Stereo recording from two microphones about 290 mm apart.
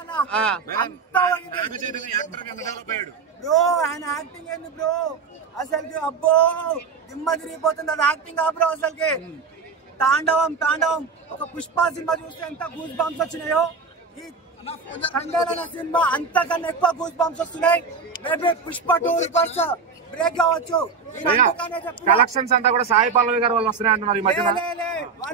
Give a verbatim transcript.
bro ఆయన acting ఏంది bro అసలుకి అబ్బో దిమ్మ తిరిగిపోతుంది అది యాక్టింగ్ బ్రో అసలుకి తాండవం తాండవం ఒక పుష్ప సినిమా చూస్తే ఎంత గూస్ బంప్స్ వచ్చినాయో ఈ సందేలన సినిమా అంతకన్నా ఎక్కువ గూస్ బంప్స్ వస్తున్నాయి maybe Pushpa two reverse break కావచ్చు కలెక్షన్స్ అంతా కూడా సాయి పల్లవి గారి వాళ్ళు వస్తున్నాయి అంటున్నారు ఈ మధ్యన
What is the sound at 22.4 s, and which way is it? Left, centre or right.
Speech, right.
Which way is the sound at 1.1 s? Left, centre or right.
Centre.